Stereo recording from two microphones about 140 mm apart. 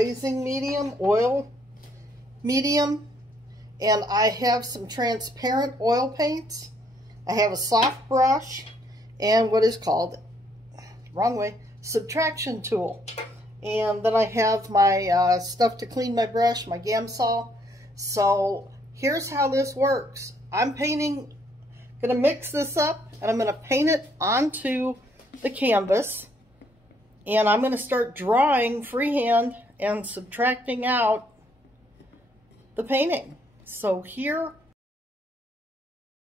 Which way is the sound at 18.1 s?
25° right (ahead or behind).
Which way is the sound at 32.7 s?
15° right (ahead or behind).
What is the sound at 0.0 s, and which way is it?
Speech, 25° right (ahead or behind).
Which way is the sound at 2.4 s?
25° right (ahead or behind).